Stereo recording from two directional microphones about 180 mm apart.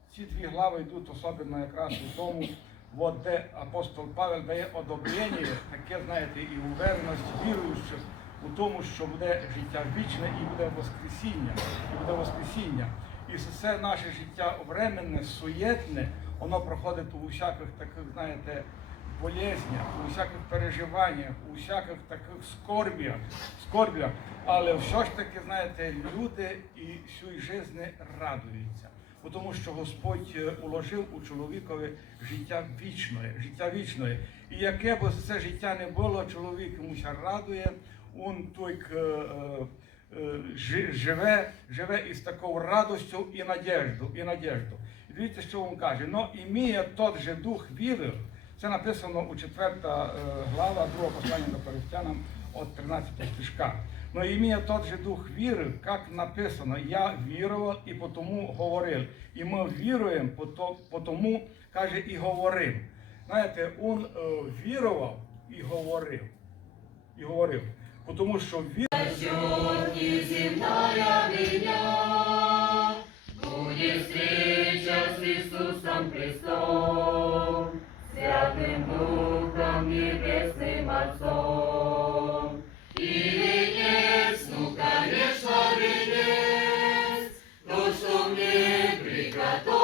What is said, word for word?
Ці дві глави йдуть особливо якраз у тому, от де апостол Павел дає одобрення, таке, знаєте, і увереність віруючих у тому, що буде життя вічне і буде воскресіння. І буде воскресіння. І все наше життя временне, суєтне, воно проходить у всяких таких, знаєте, болезнях, у всяких переживаннях, у всяких таких скорбях, скорбях. Але все ж таки, знаєте, люди і всю життя радуються. Тому що Господь уложив у чоловікові життя вічне, життя вічне. І яке б це життя не було, чоловік йомусь радує, він той живе, живе із такою радостю і надіжду, і надіжду. І дивіться, що він каже, но імеє тот же дух віри, це написано у четверта глава другого послання до Коринфянам от тринадцятого стишка. Но имея тот же дух веры, как написано, я вірував і потому говорив. І ми віруємо, потому, каже, і говорив. Знаєте, він вірував і говорив. І говорив. Тому що вірував. Сьогодні земная меня будет встреча с Иисусом Христом, Святым Духом Небесным Отцом. И венец, ну, конечно, венец, то, что мне приготовил.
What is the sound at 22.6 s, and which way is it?
A man's voice, 15° left (ahead or behind).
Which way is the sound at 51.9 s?
15° left (ahead or behind).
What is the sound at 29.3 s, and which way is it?
A man's voice, 15° left (ahead or behind).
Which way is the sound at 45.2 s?
15° left (ahead or behind).